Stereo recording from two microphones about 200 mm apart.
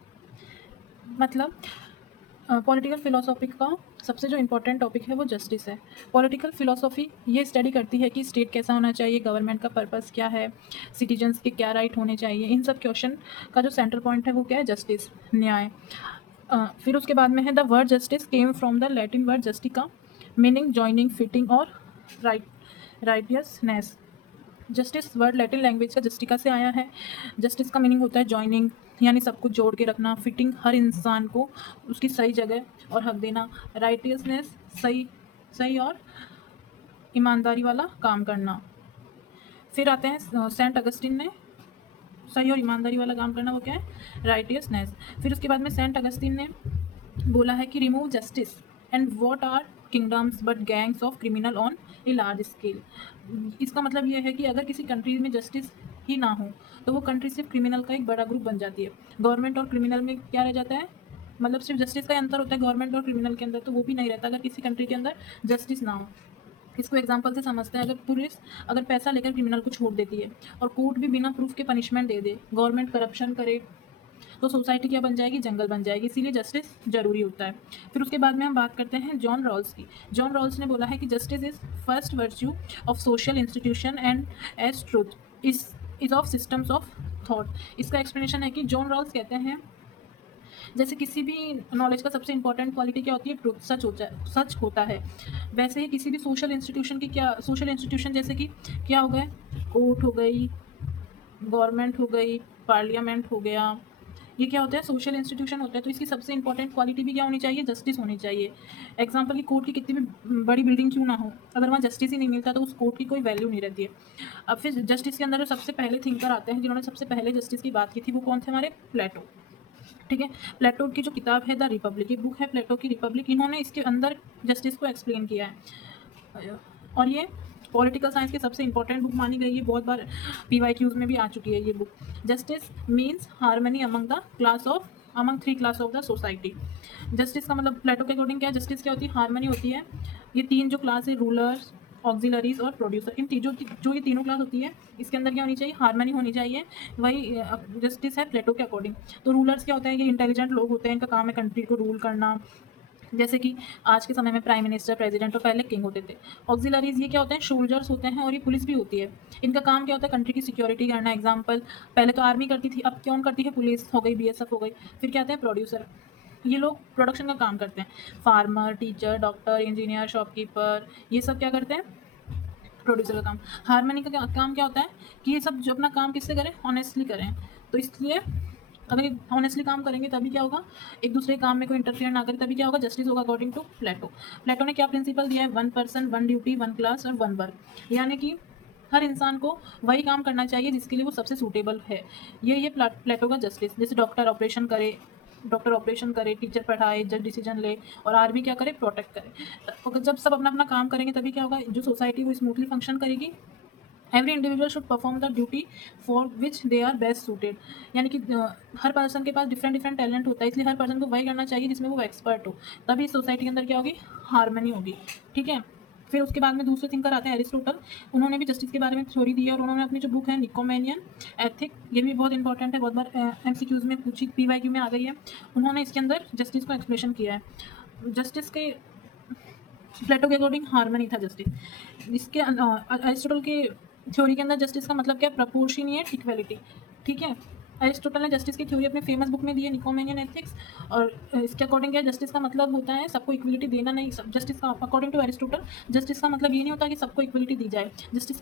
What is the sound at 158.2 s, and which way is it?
Speech, 50° left (ahead or behind).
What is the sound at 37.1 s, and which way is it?
Speech, 55° left (ahead or behind).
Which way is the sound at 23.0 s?
50° left (ahead or behind).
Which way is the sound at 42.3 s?
50° left (ahead or behind).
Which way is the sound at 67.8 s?
55° left (ahead or behind).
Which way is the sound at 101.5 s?
50° left (ahead or behind).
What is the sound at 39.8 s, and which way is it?
Speech, 55° left (ahead or behind).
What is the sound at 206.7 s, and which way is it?
Speech, 55° left (ahead or behind).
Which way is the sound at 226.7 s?
50° left (ahead or behind).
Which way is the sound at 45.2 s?
50° left (ahead or behind).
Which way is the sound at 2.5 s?
55° left (ahead or behind).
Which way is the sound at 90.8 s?
55° left (ahead or behind).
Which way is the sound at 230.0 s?
45° left (ahead or behind).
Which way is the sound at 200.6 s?
50° left (ahead or behind).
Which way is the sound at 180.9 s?
50° left (ahead or behind).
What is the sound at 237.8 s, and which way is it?
A woman's voice, 55° left (ahead or behind).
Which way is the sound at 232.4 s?
45° left (ahead or behind).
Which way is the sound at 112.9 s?
50° left (ahead or behind).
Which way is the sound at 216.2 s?
50° left (ahead or behind).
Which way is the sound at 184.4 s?
50° left (ahead or behind).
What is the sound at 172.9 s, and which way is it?
Speech, 50° left (ahead or behind).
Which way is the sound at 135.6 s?
50° left (ahead or behind).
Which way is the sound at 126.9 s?
55° left (ahead or behind).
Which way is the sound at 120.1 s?
50° left (ahead or behind).